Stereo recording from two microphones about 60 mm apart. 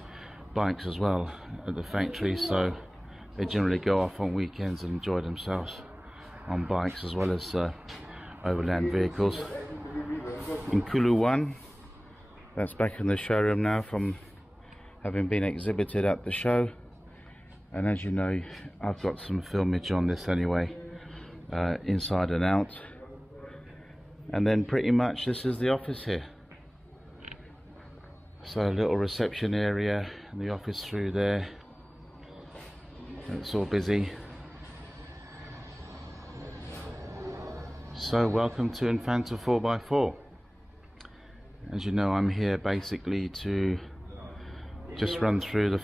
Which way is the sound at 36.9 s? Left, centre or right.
Right.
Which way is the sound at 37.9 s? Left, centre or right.
Centre.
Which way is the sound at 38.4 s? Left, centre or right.
Centre.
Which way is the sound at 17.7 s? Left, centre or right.
Left.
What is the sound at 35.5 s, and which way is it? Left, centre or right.
Vehicle, right.